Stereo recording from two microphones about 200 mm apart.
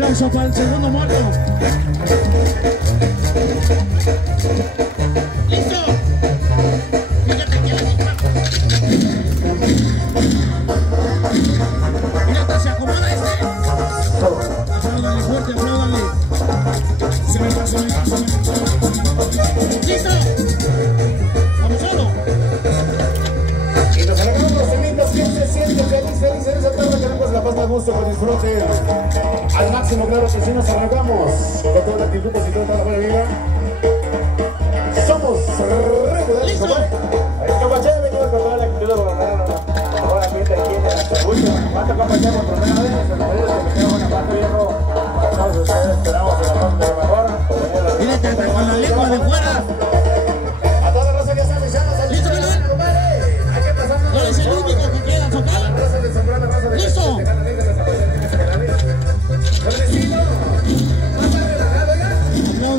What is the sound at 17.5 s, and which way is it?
Music, 65° left (ahead or behind).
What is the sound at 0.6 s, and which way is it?
Music, 55° right (ahead or behind).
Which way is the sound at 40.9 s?
70° left (ahead or behind).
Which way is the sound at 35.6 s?
40° right (ahead or behind).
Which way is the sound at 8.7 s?
55° left (ahead or behind).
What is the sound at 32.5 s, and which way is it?
Music, 40° right (ahead or behind).